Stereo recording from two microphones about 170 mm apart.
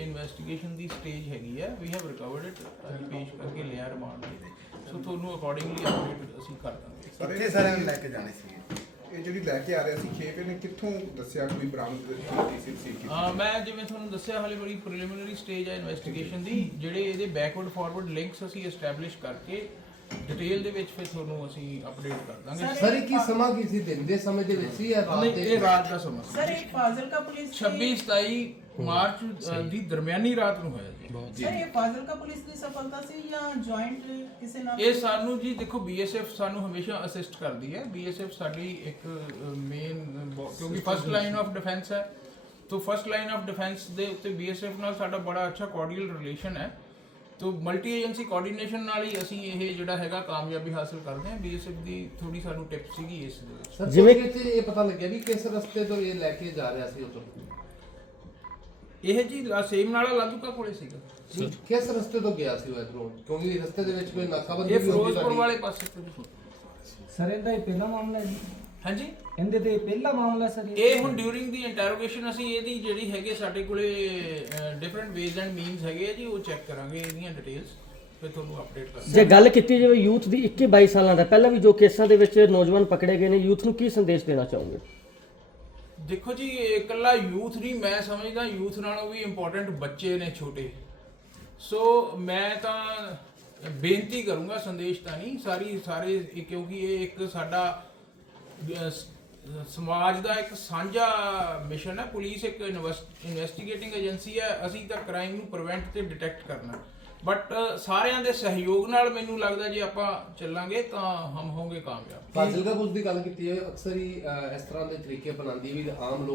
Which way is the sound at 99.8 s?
5° right (ahead or behind).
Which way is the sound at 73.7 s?
5° right (ahead or behind).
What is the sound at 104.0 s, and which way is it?
A man's voice, 10° right (ahead or behind).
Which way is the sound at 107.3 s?
5° right (ahead or behind).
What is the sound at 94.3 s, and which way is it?
A man's voice, 5° right (ahead or behind).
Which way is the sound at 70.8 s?
5° right (ahead or behind).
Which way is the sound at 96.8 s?
5° right (ahead or behind).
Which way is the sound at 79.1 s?
65° left (ahead or behind).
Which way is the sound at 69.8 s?
55° right (ahead or behind).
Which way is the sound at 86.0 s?
5° right (ahead or behind).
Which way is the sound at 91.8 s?
5° right (ahead or behind).